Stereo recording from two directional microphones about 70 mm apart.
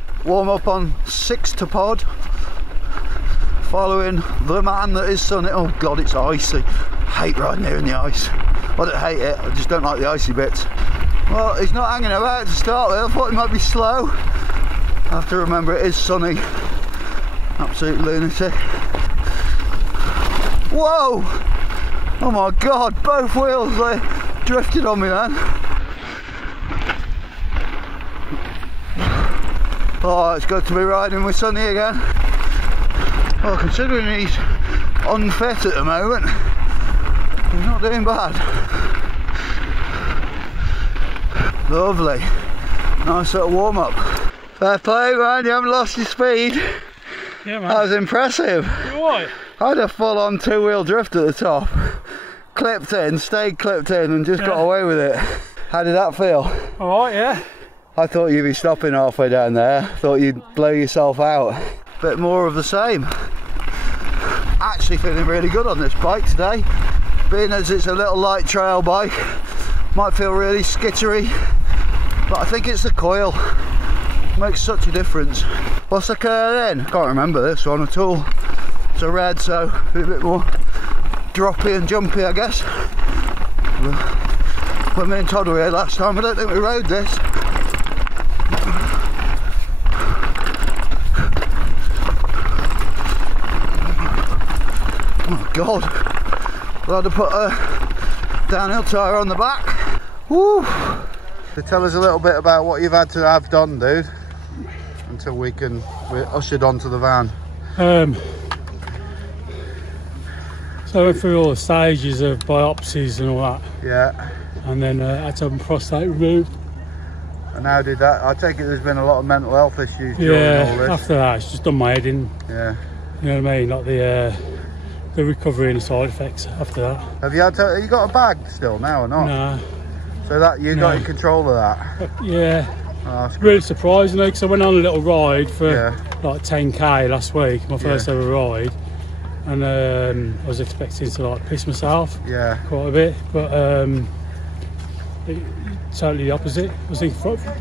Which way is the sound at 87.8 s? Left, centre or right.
Centre.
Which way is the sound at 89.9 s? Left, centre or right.
Centre.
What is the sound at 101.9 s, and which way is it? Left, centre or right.
Speech, left.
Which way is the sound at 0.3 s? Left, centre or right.
Centre.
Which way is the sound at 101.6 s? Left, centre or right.
Left.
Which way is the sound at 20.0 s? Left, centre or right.
Centre.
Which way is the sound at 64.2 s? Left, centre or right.
Centre.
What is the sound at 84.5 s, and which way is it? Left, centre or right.
Speech, centre.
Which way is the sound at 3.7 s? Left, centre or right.
Centre.